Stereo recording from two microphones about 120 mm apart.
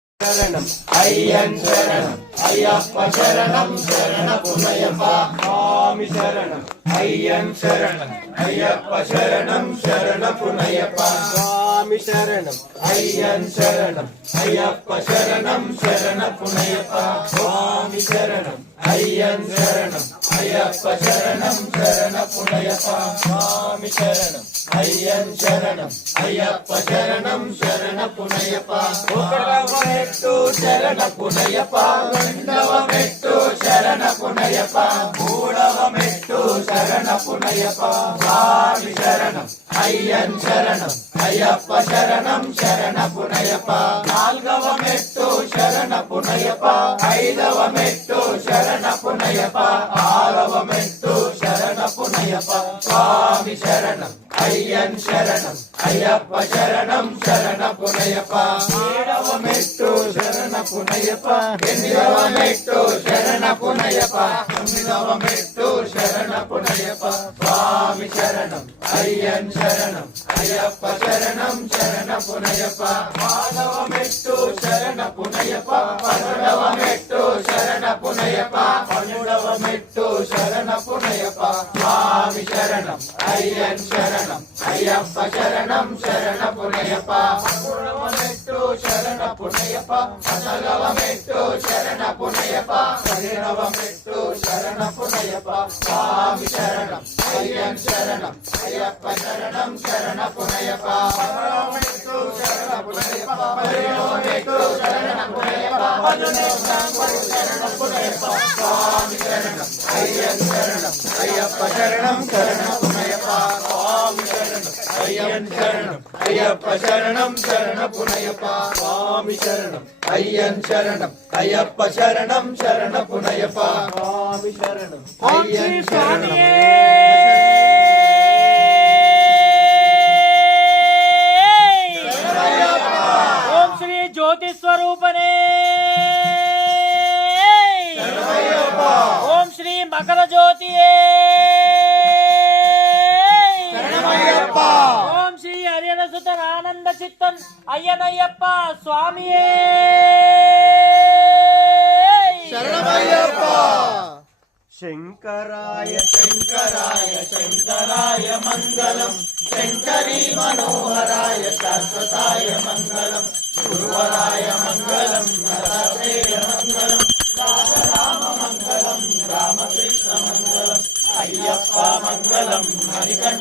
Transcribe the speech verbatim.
சரணம் ஐயன் சரணம் ஐயப்ப சரணம் சரண பொன்னையப்பா சுவாமி சரணம் ஐயன் சரணம் ஐயப்ப சரணம் சரண பொன்னையப்பா சுவாமி சரணம் ஐயன் சரணம் ஐயப்ப சரணம் சரண பொன்னையப்பா சுவாமி சரணம் ஐயன் சரணம் ஐயப்ப சரணம் சரண பொன்னையப்பா சுவாமி சரணம் ஐயன் சரணம் ஐயப்ப சரணம் சரண பொன்னையப்பா ఒకటవమెట్టు శరణ పునయ్యప్ప రెండవ మెట్టు శరణ పునయ్యప్ప మూడవ మెట్టు శరణ పునయ్యప్ప స్వామి శరణం అయ్యన్ శరణం అయ్యప్ప శరణం శరణ పునయ్యప్ప నాలుగవ మెట్టు శరణ పునయ్యప్ప ఐదవ మెట్టు శరణ పునయ్యప్ప ఆరవ మెట్టు శరణ పునయ్యప్ప స్వామి శరణం అయ్యన్ శరణం అయ్యప్ప శరణం శరణ పునయ్యప్ప ఏడవ మెట్టు శరణ పునయ్యప్ప ఎనిమిదవ మెట్టు శరణ పునయ్యప్ప తొమ్మిదవ మెట్టు శరణ పునయ్యప్ప స్వామి శరణం అయ్యన్ శరణం అయ్యప్ప శరణం శరణ పునయ్యప్ప పదవ మెట్టు శరణ పునయ్యప్ప పదకొండవ మెట్టు శరణ పునయ్యప్ప పన్నెండవ మెట్టు శరణ పునయ్యప్ప స్వామి శరణం అయ్యన్ శరణం అయ్యప్ప శరణం శరణ పునయ్యప్ప పదమూడవ మెట్టు శరణ పునయ్యప్ప పద్నాలుగవ మెట్టు శరణ పునయ్యప్ప పదిహేడవ మెట్టు శరణ పునయ్యప్ప స్వామి శరణం అయ్యన్ శరణం అయ్యప్ప శరణం శరణ పునయ్యప్ప పదహారవ మెట్టు శరణ పునయ్యప్ప పదిహేడవ మెట్టు శరణ పునయ్యప్ప పద్దెనిమిదవ మెట్టు శరణ పునయ్యప్ప స్వామి శరణం అయ్యన్ శరణం అయ్యప్ప శరణం శరణ పునయ్యప్ప స్వామి శరణం అయ్యన్ శరణం అయ్యప్ప శరణం శరణ పునయ్యప్ప స్వామి శరణం అయ్యన్ శరణం అయ్యప్ప శరణం శరణ పునయ్యప్ప స్వామి శరణం అయ్యన్ శరణం ఓం శ్రీ జ్యోతి స్వరూపనే ఓం శ్రీ మకర జ్యోతియే ఓం శ్రీ హరిహర సుతన్ ఆనంద చిత్తన్ అయ్యనయ్యప్ప స్వామియే శరణమయ్యప్ప శంకరాయ శంకరాయ శంకరాయ మంగళం శంకరీ మనోహరాయ శాశ్వతాయ మంగళం గురువరాయ మంగళం నరసేయ మంగళం రాజరామ మంగళం రామకృష్ణ మంగళం అయ్యప్ప మంగళం హరికంఠ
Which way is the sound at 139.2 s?
5° right (ahead or behind).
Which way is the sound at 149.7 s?
25° right (ahead or behind).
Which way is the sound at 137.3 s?
5° right (ahead or behind).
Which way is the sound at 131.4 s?
10° right (ahead or behind).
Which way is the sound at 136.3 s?
10° right (ahead or behind).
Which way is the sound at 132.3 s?
Centre (ahead or behind).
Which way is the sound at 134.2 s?
10° right (ahead or behind).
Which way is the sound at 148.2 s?
Centre (ahead or behind).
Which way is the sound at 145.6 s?
40° right (ahead or behind).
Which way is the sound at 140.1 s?
15° right (ahead or behind).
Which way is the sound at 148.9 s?
25° right (ahead or behind).